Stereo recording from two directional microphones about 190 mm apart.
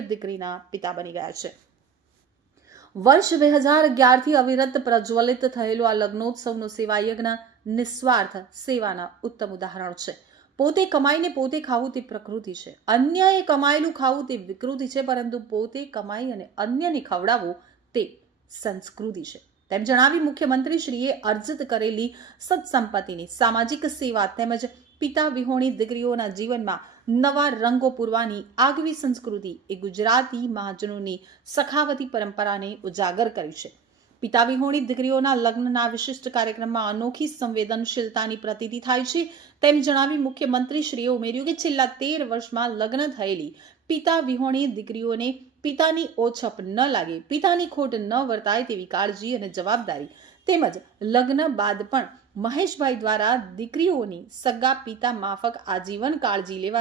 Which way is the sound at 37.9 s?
20° right (ahead or behind).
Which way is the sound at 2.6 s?
15° right (ahead or behind).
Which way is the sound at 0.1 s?
20° right (ahead or behind).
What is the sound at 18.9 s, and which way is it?
Speech, 20° right (ahead or behind).